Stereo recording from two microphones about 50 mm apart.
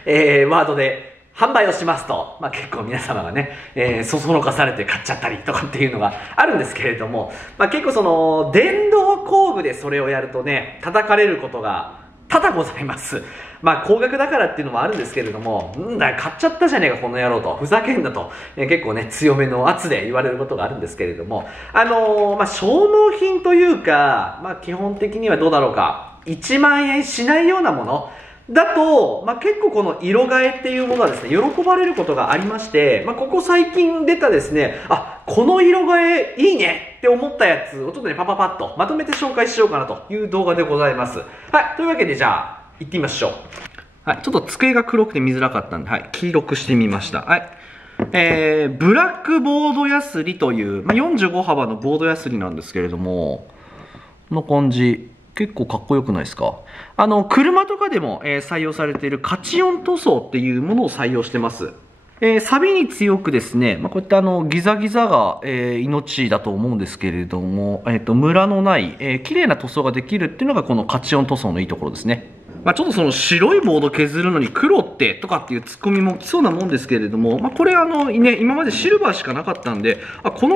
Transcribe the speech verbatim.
えー、ワードで販売をしますと、まあ、結構皆様がね、えー、そそのかされて買っちゃったりとかっていうのがあるんですけれども、まあ、結構その電動工具でそれをやるとね、叩かれることが多々ございます。まあ高額だからっていうのもあるんですけれども、んだ買っちゃったじゃねえかこの野郎と、ふざけんなと、えー、結構ね強めの圧で言われることがあるんですけれども、あのー、まあ消耗品というか、まあ基本的にはどうだろうか、いちまんえんしないようなものだと、まあ、結構この色替えっていうものはですね、喜ばれることがありまして、まあ、ここ最近出たですね、あ、この色替えいいねって思ったやつをちょっとね、パパパッとまとめて紹介しようかなという動画でございます。はい、というわけでじゃあ、行ってみましょう。はい、ちょっと机が黒くて見づらかったんで、はい、黄色くしてみました。はい。えー、ブラックボードヤスリという、まあ、よんじゅうごはばのボードヤスリなんですけれども、こんな感じ。結構かっこよくないですか？あの、車とかでも、えー、採用されているカチオン塗装っていうものを採用してます。えー、錆に強くですね、まあ、こういったあの、ギザギザが、えー、命だと思うんですけれども、えっと、ムラのない、えー、綺麗な塗装ができるっていうのがこのカチオン塗装のいいところですね。まあ、ちょっとその白いボード削るのに黒ってとかっていうツッコミも来そうなもんですけれども、まあ、これあの、ね、今までシルバーしかなかったんで、あ、この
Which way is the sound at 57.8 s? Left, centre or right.
Centre.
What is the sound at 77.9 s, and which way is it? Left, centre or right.
Speech, centre.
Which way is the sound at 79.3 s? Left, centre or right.
Centre.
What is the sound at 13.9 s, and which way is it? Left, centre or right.
A man's voice, centre.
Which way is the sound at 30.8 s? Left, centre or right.
Right.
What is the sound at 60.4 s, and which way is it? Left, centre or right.
Speech, right.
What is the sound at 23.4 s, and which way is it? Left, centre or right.
Speech, centre.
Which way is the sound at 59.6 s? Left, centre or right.
Right.